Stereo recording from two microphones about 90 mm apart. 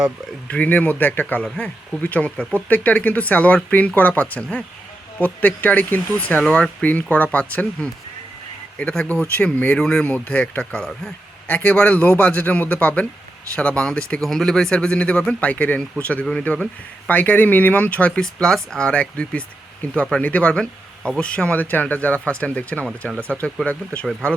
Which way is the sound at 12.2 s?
15° left (ahead or behind).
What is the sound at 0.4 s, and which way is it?
Speech, 15° left (ahead or behind).